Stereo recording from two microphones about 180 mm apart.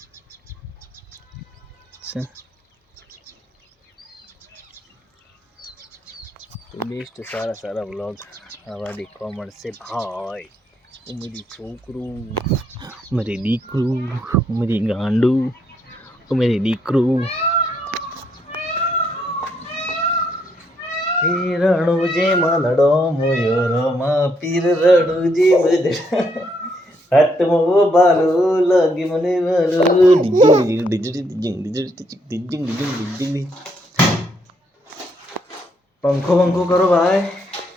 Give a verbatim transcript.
છે બેસ્ટ સારા સારા વ્લોગ આવા દેખવા મળશે ભાઈ. ઉમરી છોકરું, ઉમરી દીકરું, ઉમરી ગાંડું, ઉમરી દીકરું. રણું જે માનડો મોયરોમાં પીર રણું જે બદડા હાથમાં બારો લાગે મને મારો ડિજિંગ ડિજિંગ ડિજિંગ ડિજિંગ ડિજિંગ ડિજિંગ. પંખો પંખો કરો ભાઈ.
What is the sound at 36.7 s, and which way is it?
Speech, centre (ahead or behind).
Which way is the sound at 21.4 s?
Centre (ahead or behind).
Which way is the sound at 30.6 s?
15° right (ahead or behind).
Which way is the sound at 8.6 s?
5° left (ahead or behind).